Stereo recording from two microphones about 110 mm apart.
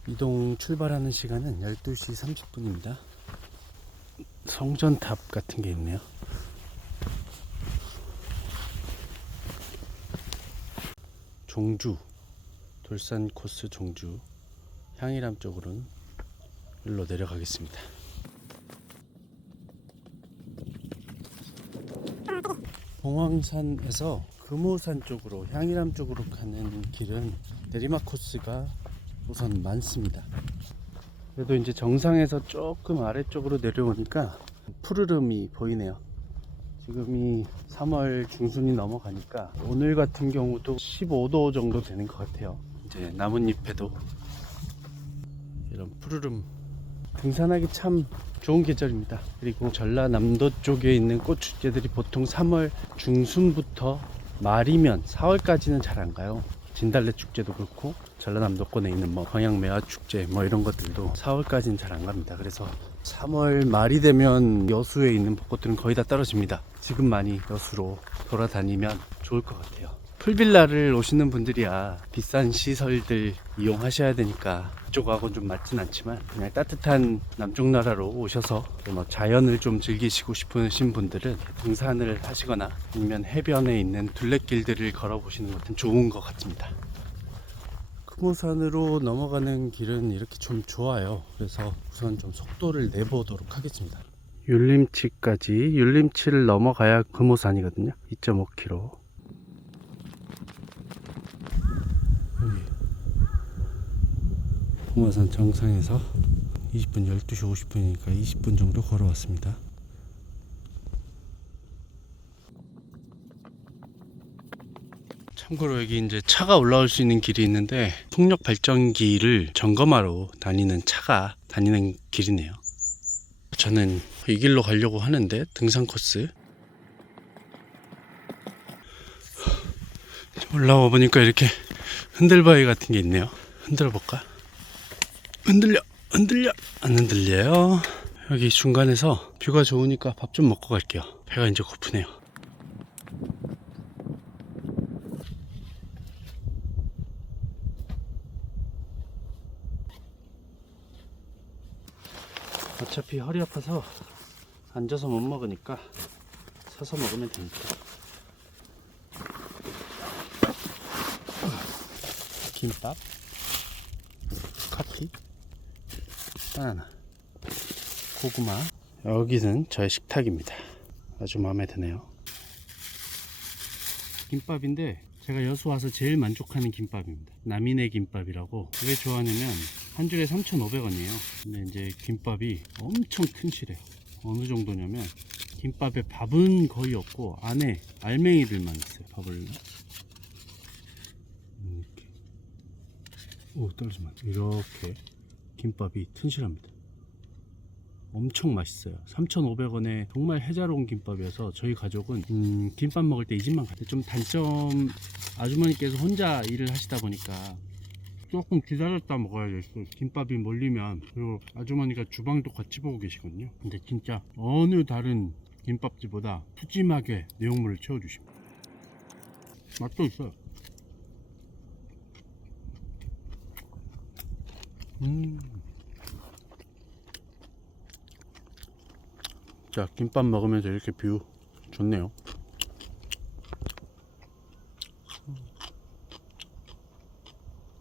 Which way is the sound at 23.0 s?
40° right (ahead or behind).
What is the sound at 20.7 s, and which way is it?
Horse, 5° left (ahead or behind).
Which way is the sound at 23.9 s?
40° right (ahead or behind).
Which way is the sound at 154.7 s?
5° right (ahead or behind).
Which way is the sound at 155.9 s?
20° right (ahead or behind).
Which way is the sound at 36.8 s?
20° right (ahead or behind).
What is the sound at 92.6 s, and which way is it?
Speech, 45° right (ahead or behind).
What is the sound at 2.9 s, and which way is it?
Speech, 55° right (ahead or behind).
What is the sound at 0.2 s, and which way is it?
Speech, 45° right (ahead or behind).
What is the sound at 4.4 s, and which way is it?
Speech, 15° right (ahead or behind).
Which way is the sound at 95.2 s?
20° right (ahead or behind).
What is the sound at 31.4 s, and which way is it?
Speech, 15° right (ahead or behind).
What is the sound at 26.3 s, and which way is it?
Speech, 50° right (ahead or behind).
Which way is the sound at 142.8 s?
Centre (ahead or behind).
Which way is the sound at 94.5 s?
20° right (ahead or behind).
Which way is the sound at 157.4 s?
15° right (ahead or behind).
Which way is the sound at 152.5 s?
20° right (ahead or behind).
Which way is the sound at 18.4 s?
5° left (ahead or behind).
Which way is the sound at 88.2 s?
30° right (ahead or behind).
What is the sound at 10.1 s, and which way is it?
Walk, 40° left (ahead or behind).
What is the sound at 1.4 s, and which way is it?
Speech, 30° right (ahead or behind).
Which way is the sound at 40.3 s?
10° right (ahead or behind).